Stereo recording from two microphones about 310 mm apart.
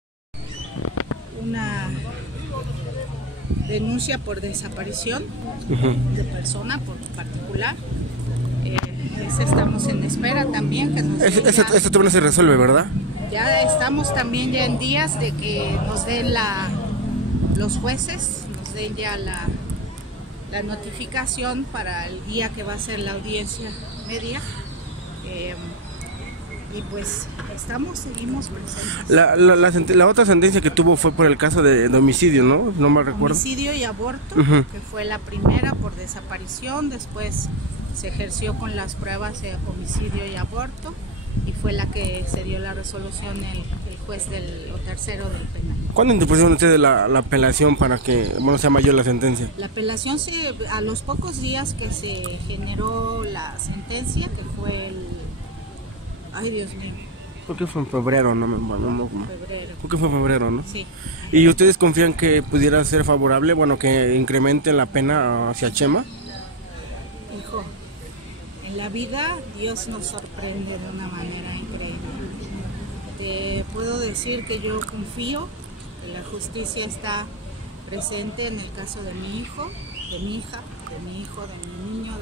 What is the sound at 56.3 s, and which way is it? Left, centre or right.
Speech, centre.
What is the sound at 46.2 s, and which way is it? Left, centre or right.
A man's voice, right.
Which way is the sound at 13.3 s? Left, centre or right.
Centre.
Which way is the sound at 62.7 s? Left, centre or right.
Right.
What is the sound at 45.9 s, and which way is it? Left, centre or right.
Speech, right.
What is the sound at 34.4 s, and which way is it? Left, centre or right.
Speech, right.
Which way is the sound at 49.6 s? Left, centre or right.
Centre.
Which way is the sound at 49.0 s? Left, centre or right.
Right.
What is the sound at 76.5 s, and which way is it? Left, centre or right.
Speech, centre.